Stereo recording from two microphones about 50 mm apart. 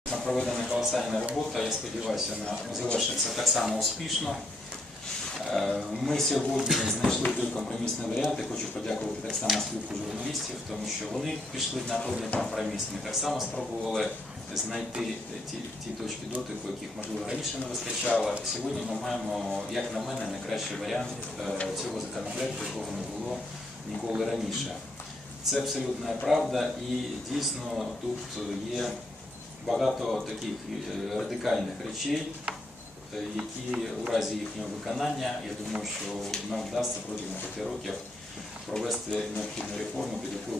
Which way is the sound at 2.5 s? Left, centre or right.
Centre.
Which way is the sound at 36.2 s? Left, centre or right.
Centre.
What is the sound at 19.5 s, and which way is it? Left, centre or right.
A man's voice, centre.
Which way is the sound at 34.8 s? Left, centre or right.
Centre.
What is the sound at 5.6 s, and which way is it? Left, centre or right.
Speech, centre.